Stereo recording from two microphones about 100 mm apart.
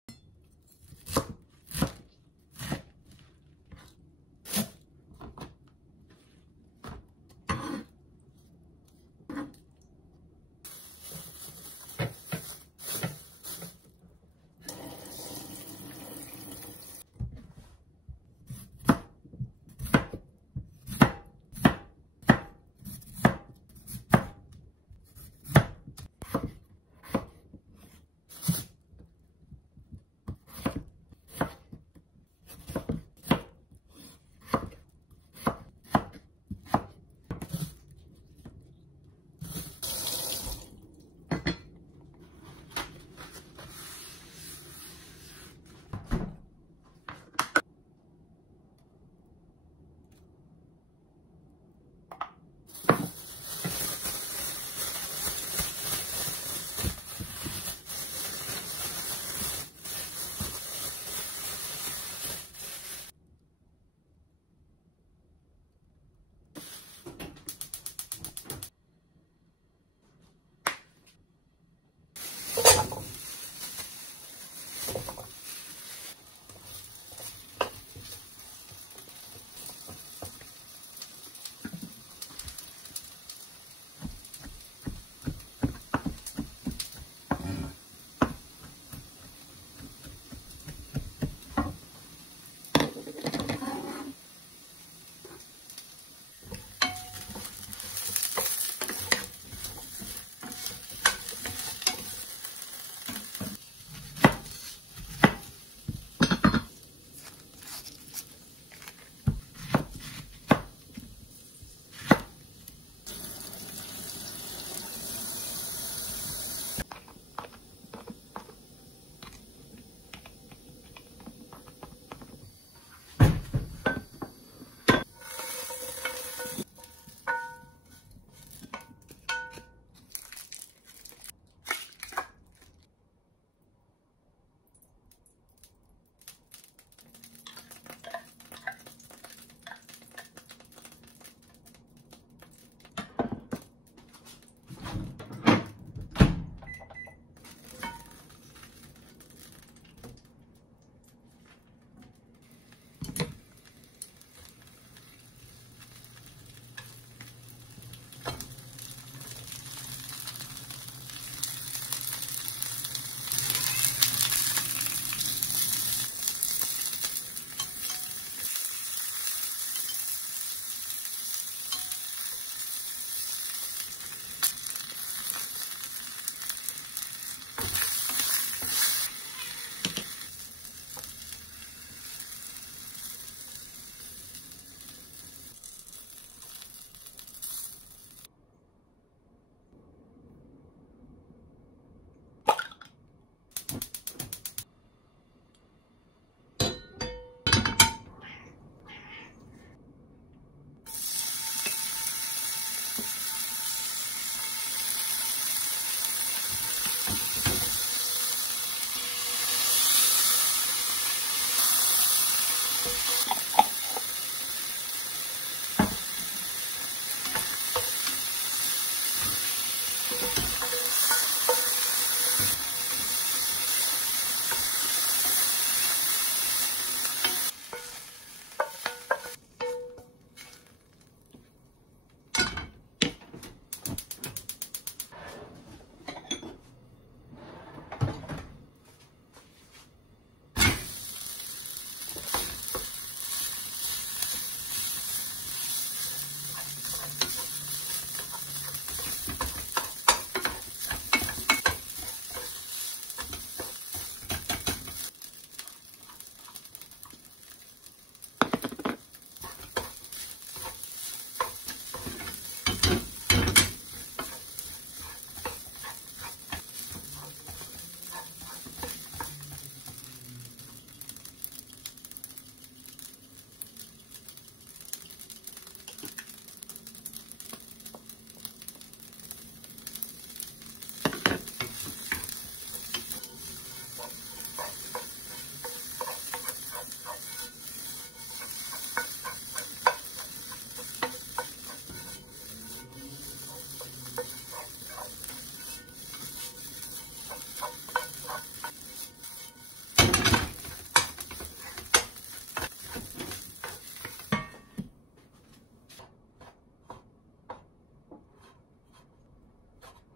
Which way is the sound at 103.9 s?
Centre (ahead or behind).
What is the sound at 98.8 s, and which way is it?
Stir, 15° right (ahead or behind).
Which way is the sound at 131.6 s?
30° left (ahead or behind).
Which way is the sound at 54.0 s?
25° right (ahead or behind).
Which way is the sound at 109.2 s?
10° left (ahead or behind).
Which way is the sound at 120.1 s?
10° left (ahead or behind).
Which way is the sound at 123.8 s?
10° left (ahead or behind).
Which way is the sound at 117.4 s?
10° left (ahead or behind).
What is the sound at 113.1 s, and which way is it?
Water, 50° left (ahead or behind).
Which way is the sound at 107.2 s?
Centre (ahead or behind).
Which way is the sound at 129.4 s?
5° left (ahead or behind).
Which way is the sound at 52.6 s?
55° right (ahead or behind).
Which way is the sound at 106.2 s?
40° left (ahead or behind).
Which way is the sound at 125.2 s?
20° right (ahead or behind).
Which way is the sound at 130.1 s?
25° left (ahead or behind).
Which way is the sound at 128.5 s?
Centre (ahead or behind).